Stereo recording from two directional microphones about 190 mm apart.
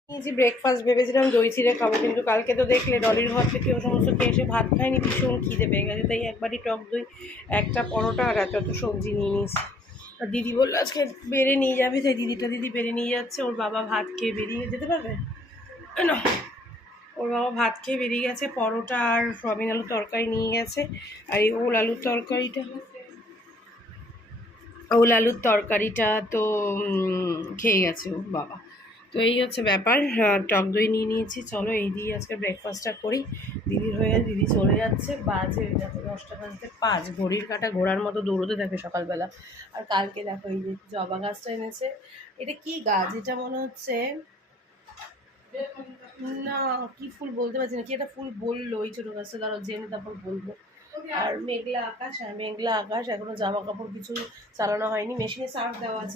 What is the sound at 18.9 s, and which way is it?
Speech, 5° left (ahead or behind).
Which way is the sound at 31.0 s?
15° left (ahead or behind).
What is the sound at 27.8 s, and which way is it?
Speech, 15° left (ahead or behind).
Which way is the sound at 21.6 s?
10° left (ahead or behind).